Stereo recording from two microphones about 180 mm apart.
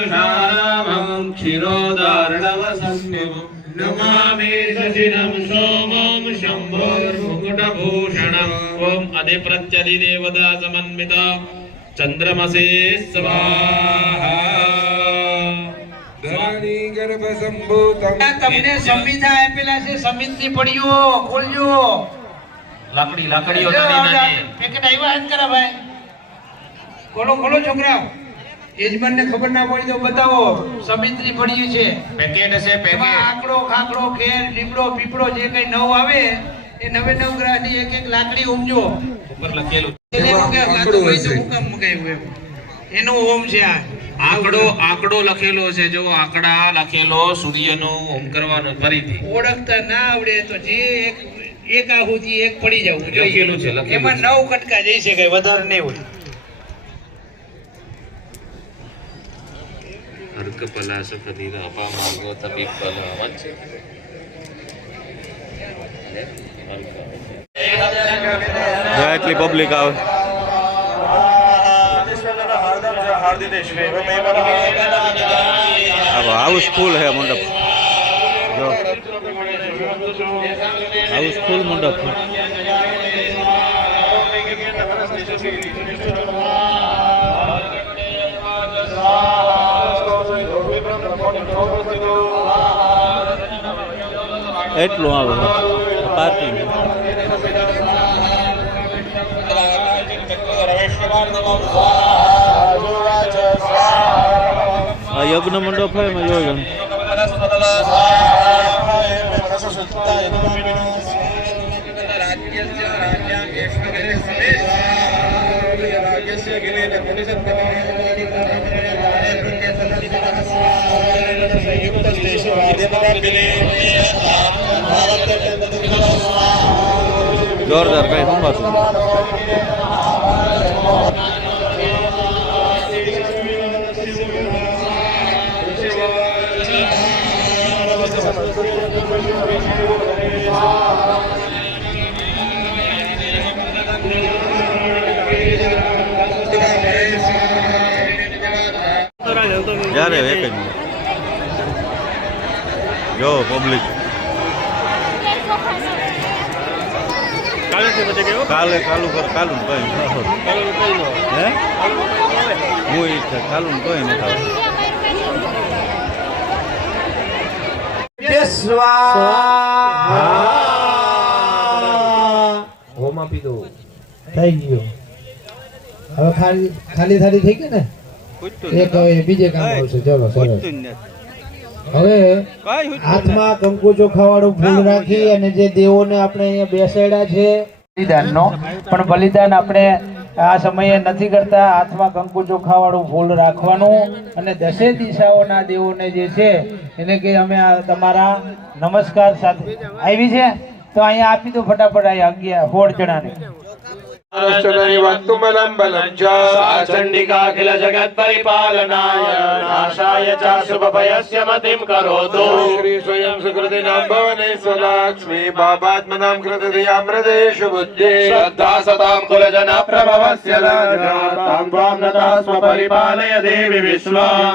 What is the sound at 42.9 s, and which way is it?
A man's voice, 45° left (ahead or behind).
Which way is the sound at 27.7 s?
55° left (ahead or behind).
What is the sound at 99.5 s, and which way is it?
Music, 55° left (ahead or behind).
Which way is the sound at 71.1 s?
40° left (ahead or behind).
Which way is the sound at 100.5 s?
45° left (ahead or behind).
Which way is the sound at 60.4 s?
55° left (ahead or behind).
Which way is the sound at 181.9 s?
60° left (ahead or behind).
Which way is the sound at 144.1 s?
60° right (ahead or behind).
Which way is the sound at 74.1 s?
25° right (ahead or behind).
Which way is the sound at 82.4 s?
85° right.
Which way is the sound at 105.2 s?
5° left (ahead or behind).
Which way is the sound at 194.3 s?
45° right (ahead or behind).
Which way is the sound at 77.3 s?
50° right (ahead or behind).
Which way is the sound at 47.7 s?
50° right (ahead or behind).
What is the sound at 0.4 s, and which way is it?
Mantra, 20° right (ahead or behind).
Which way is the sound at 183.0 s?
60° left (ahead or behind).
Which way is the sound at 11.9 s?
60° right (ahead or behind).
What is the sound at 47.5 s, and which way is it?
A man's voice, 30° right (ahead or behind).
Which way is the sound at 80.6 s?
65° right (ahead or behind).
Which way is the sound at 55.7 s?
10° right (ahead or behind).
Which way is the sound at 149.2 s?
45° right (ahead or behind).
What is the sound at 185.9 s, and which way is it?
Speech, 40° left (ahead or behind).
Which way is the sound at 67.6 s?
35° right (ahead or behind).